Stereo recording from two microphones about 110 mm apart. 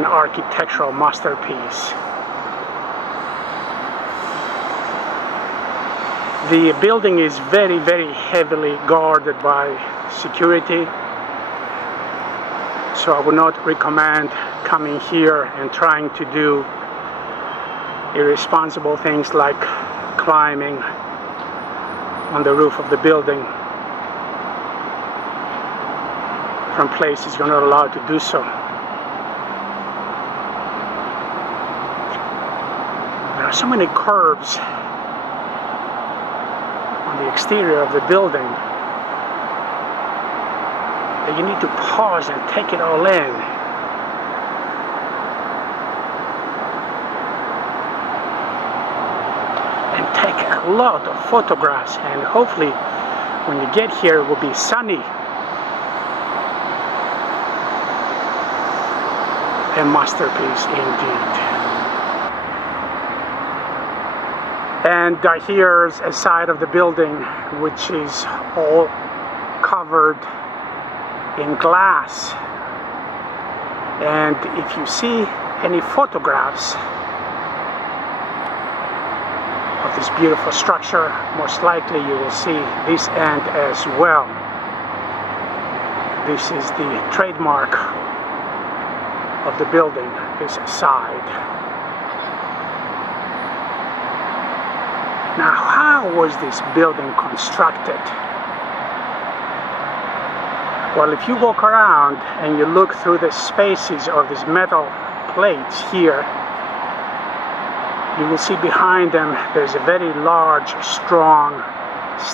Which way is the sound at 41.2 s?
35° right (ahead or behind).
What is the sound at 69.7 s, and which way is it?
Speech, 5° right (ahead or behind).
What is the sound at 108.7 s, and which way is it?
Speech, centre (ahead or behind).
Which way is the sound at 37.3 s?
35° right (ahead or behind).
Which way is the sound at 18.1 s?
40° right (ahead or behind).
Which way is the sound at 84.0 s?
5° right (ahead or behind).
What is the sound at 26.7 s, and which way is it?
Speech, 35° right (ahead or behind).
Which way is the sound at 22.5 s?
30° right (ahead or behind).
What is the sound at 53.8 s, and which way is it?
Speech, 35° right (ahead or behind).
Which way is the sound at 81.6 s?
25° right (ahead or behind).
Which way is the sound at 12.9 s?
30° right (ahead or behind).